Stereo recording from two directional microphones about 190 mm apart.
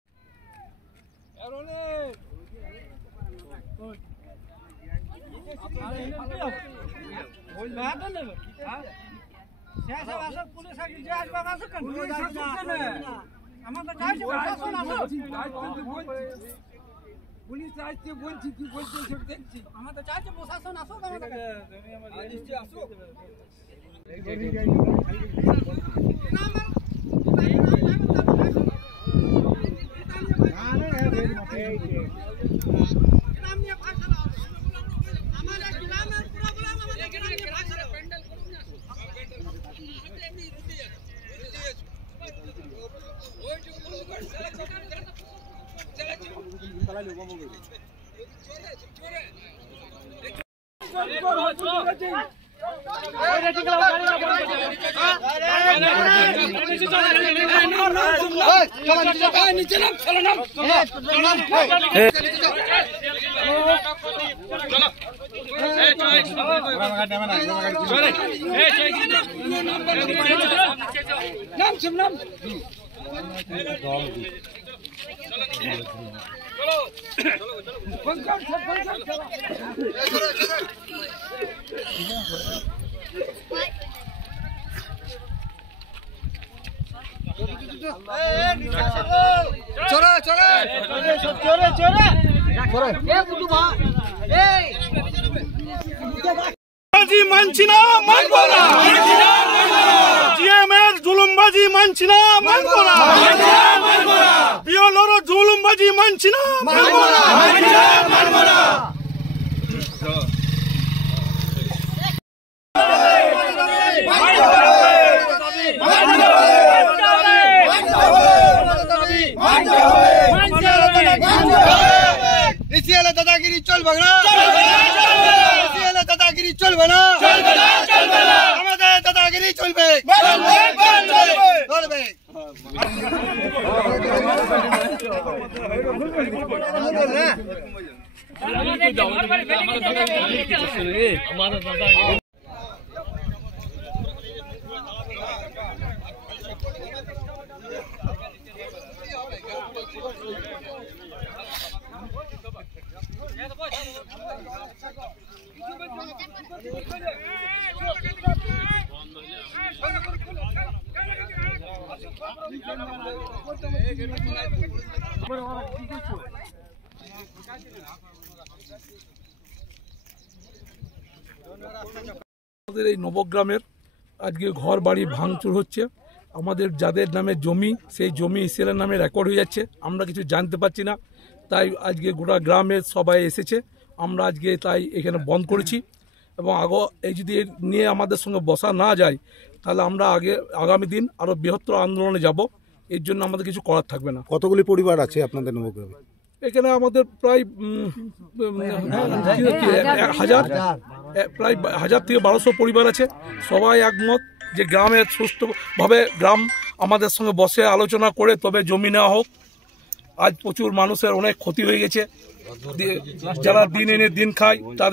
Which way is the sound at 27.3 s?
60° left (ahead or behind).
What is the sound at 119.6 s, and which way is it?
Battle cry, 35° left (ahead or behind).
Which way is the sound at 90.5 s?
30° left (ahead or behind).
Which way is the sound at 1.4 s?
35° left (ahead or behind).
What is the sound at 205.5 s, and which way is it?
Speech, 10° right (ahead or behind).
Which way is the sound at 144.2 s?
55° left (ahead or behind).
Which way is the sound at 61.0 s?
60° left (ahead or behind).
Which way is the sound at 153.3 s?
30° left (ahead or behind).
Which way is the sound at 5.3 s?
25° left (ahead or behind).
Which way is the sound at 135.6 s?
40° left (ahead or behind).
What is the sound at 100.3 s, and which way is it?
Speech, 15° left (ahead or behind).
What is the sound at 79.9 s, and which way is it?
Speech, 45° left (ahead or behind).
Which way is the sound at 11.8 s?
5° left (ahead or behind).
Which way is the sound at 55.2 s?
40° right (ahead or behind).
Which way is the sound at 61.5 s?
25° left (ahead or behind).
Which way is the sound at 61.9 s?
5° left (ahead or behind).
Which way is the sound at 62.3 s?
35° left (ahead or behind).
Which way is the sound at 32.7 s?
60° left (ahead or behind).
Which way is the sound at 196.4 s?
20° left (ahead or behind).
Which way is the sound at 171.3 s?
35° left (ahead or behind).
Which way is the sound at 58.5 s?
50° left (ahead or behind).